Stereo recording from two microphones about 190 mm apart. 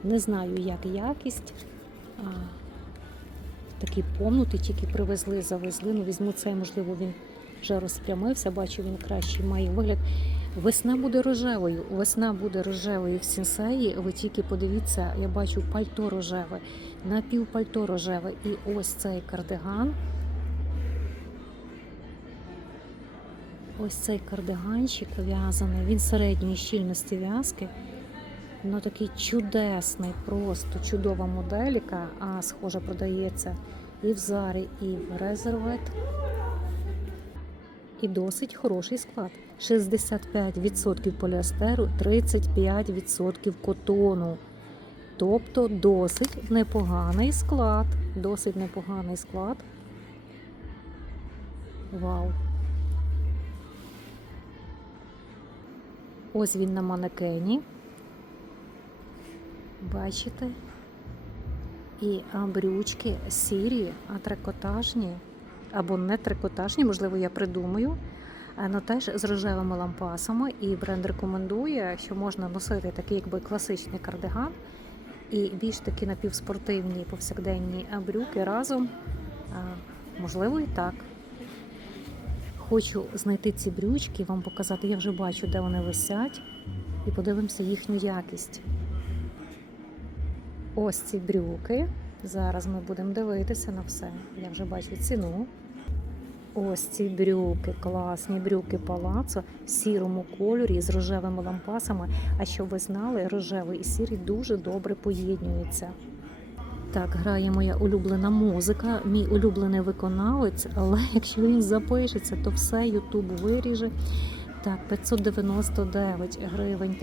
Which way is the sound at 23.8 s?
25° right (ahead or behind).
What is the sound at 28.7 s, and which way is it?
A woman's voice, 25° right (ahead or behind).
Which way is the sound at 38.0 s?
20° right (ahead or behind).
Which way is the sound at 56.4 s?
20° right (ahead or behind).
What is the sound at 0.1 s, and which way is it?
Speech, 25° right (ahead or behind).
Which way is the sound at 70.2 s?
15° right (ahead or behind).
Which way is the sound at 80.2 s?
15° right (ahead or behind).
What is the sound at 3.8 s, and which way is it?
Speech, 30° right (ahead or behind).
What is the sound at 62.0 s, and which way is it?
A woman's voice, 20° right (ahead or behind).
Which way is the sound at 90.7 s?
15° right (ahead or behind).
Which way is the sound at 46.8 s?
20° right (ahead or behind).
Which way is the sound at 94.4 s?
20° right (ahead or behind).